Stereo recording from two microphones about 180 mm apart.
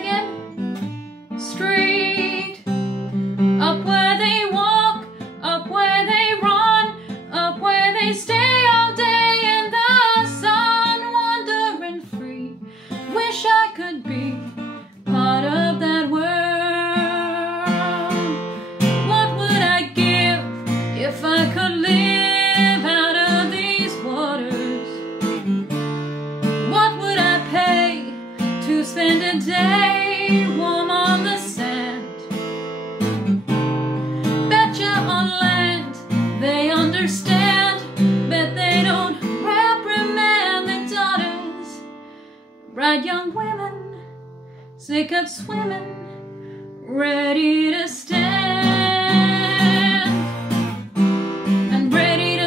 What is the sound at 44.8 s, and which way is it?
Music, centre (ahead or behind).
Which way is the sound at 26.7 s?
Centre (ahead or behind).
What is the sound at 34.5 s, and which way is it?
Music, centre (ahead or behind).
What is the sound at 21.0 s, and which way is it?
Music, centre (ahead or behind).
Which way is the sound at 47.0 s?
Centre (ahead or behind).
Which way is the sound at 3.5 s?
5° left (ahead or behind).